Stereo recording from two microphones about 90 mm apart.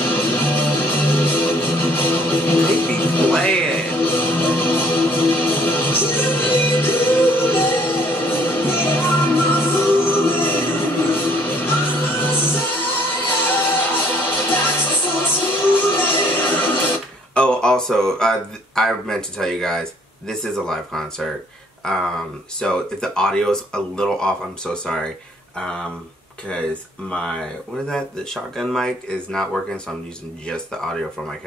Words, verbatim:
They be playing. Oh, also, uh, I meant to tell you guys, this is a live concert. Um, so if the audio is a little off, I'm so sorry. Um, because my, what is that? The shotgun mic is not working, so I'm using just the audio from my camera.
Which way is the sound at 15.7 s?
20° left (ahead or behind).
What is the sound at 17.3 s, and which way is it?
Speech, 10° left (ahead or behind).